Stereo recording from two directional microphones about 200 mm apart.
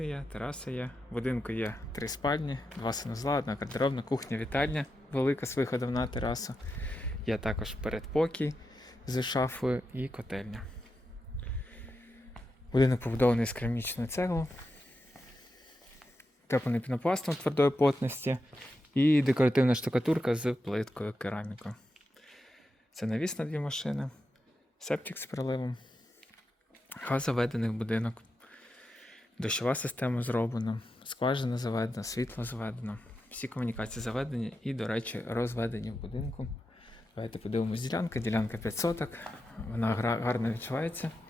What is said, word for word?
Є, тераса є. В будинку є три спальні, два санузла, одна гардеробна, кухня, вітальня велика з виходом на терасу. Є також передпокій з шафою і котельня. Будинок побудований з керамічної цегли, краплений пінопластом твердої плотності і декоративна штукатурка з плиткою керамікою. Це навіс на дві машини, септик з приливом, газ заведений в будинок, дощова система зроблена, скважина заведена, світло заведено, всі комунікації заведені і, до речі, розведені в будинку. Давайте подивимось ділянка. Ділянка п'ять соток, вона гарно відчувається.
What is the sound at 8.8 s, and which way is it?
Speech, 20° left (ahead or behind).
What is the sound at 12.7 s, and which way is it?
Speech, 15° left (ahead or behind).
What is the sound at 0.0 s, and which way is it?
Speech, 5° left (ahead or behind).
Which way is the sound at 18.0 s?
10° right (ahead or behind).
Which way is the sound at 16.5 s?
10° left (ahead or behind).